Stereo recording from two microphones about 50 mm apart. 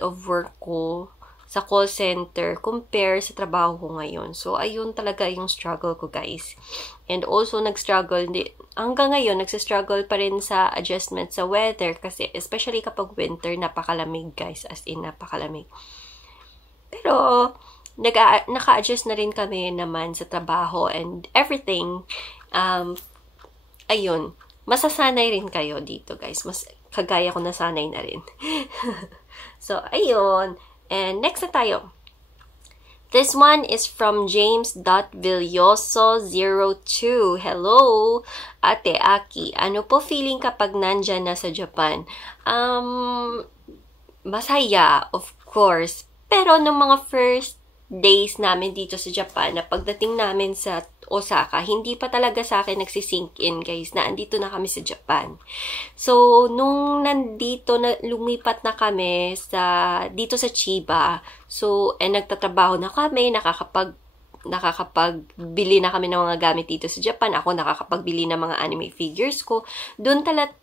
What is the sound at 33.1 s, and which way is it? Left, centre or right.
A woman's voice, left.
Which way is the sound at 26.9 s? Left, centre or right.
Left.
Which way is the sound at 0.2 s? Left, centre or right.
Left.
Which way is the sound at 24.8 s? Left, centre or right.
Left.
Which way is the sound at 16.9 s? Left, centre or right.
Left.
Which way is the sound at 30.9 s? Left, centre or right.
Centre.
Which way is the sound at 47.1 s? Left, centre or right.
Left.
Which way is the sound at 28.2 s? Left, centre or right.
Centre.